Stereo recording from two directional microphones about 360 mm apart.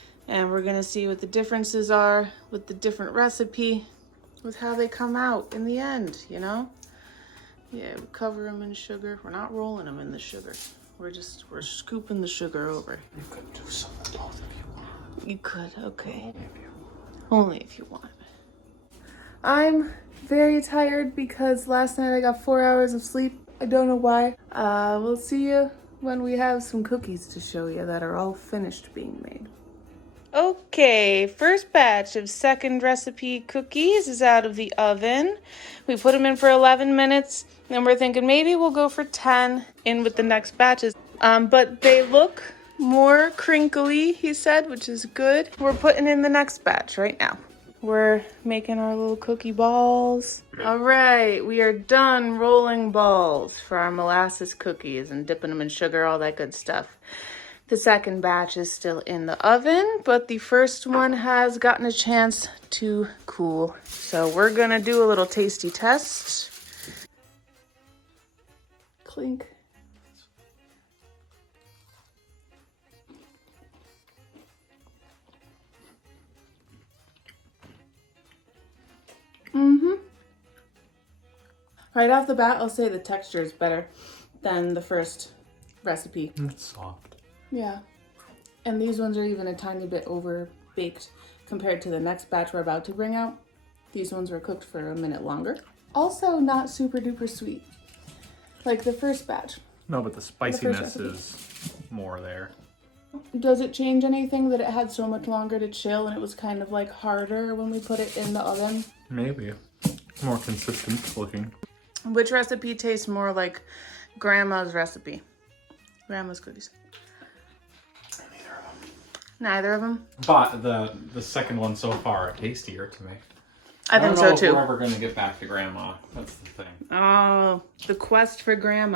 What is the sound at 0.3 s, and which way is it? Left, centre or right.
A woman's voice, centre.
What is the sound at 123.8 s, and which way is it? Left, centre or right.
Speech, centre.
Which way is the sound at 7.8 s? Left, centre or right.
Centre.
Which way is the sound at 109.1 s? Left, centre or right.
Centre.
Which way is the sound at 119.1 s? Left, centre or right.
Centre.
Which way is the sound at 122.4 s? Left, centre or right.
Centre.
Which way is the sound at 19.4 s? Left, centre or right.
Centre.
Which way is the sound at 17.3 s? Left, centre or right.
Centre.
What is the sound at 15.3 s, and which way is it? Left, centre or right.
A woman's voice, centre.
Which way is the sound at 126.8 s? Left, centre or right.
Right.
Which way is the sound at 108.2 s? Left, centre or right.
Centre.